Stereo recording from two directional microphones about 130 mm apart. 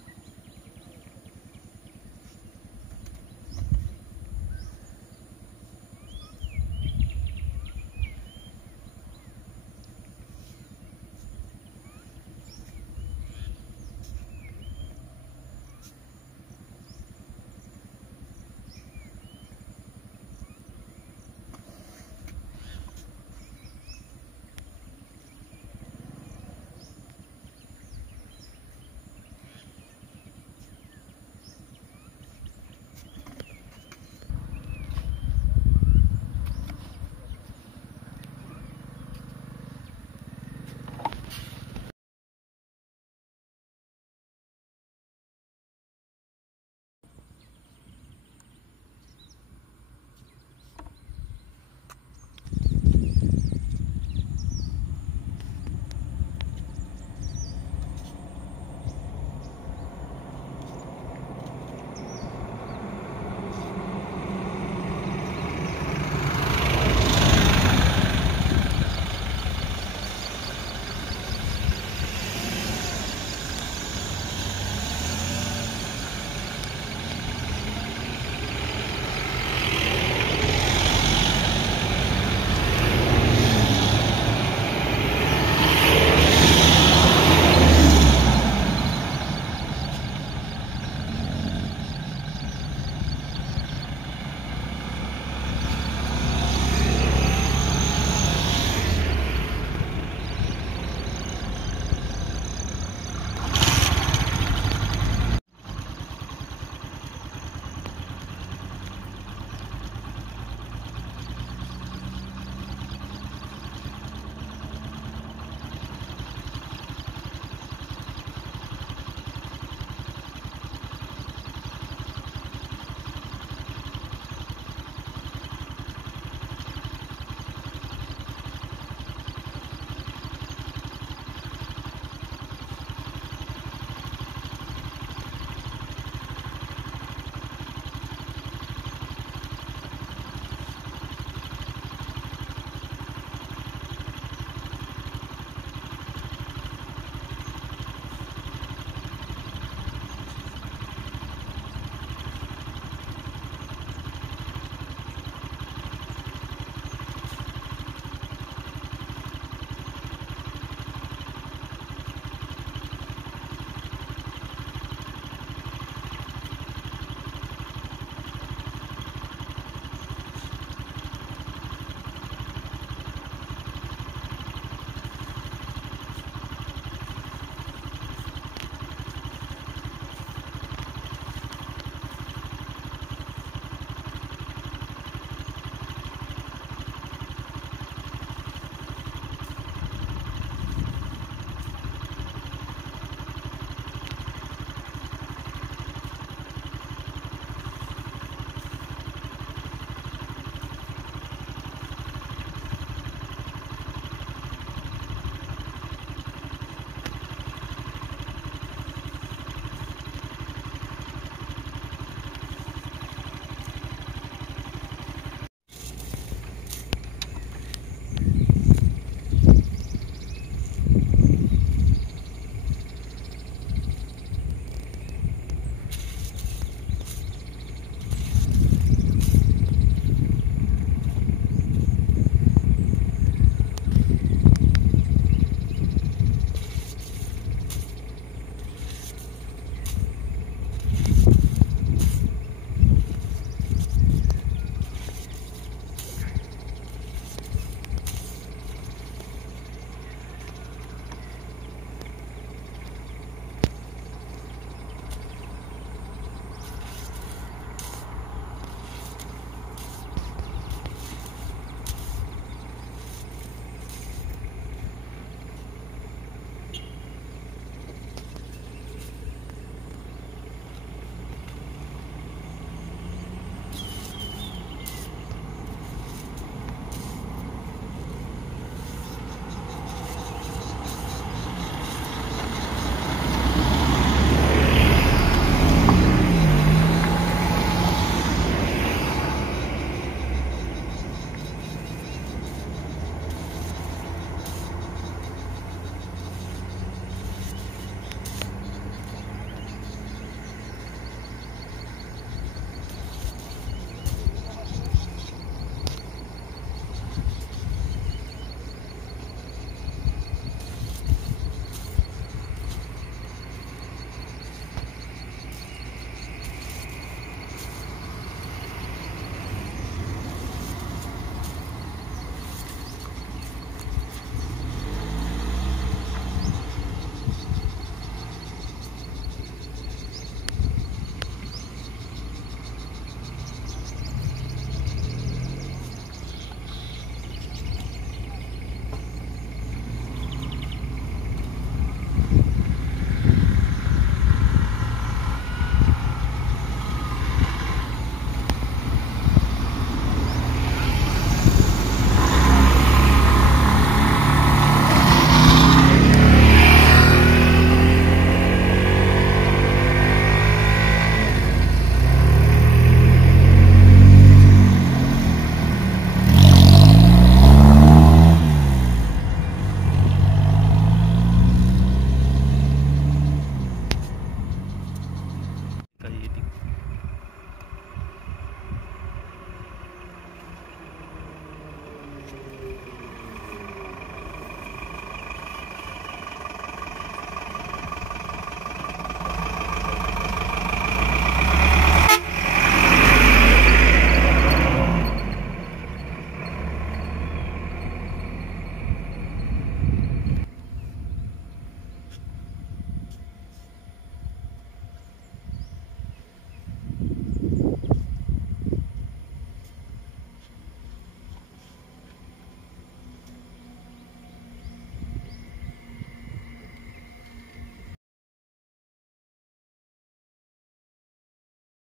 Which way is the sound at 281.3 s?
5° left (ahead or behind).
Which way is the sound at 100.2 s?
10° left (ahead or behind).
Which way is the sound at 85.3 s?
35° left (ahead or behind).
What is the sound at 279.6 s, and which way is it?
Vehicle, centre (ahead or behind).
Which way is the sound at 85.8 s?
55° left (ahead or behind).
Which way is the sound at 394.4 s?
20° left (ahead or behind).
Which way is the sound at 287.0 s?
20° left (ahead or behind).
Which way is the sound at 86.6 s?
40° left (ahead or behind).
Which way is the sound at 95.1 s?
20° left (ahead or behind).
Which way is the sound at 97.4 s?
25° left (ahead or behind).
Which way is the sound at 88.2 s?
25° left (ahead or behind).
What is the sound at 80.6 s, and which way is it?
Vehicle, 70° left (ahead or behind).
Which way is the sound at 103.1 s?
Centre (ahead or behind).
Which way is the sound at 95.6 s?
10° left (ahead or behind).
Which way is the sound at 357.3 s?
30° left (ahead or behind).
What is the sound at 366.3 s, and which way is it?
Vehicle, 30° left (ahead or behind).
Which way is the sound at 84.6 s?
10° left (ahead or behind).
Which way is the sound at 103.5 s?
10° left (ahead or behind).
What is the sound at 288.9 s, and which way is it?
Vehicle, 40° left (ahead or behind).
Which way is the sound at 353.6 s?
10° left (ahead or behind).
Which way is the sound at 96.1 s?
40° left (ahead or behind).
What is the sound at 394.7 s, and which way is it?
Vehicle, 5° left (ahead or behind).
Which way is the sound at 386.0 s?
15° left (ahead or behind).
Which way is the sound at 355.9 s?
75° left (ahead or behind).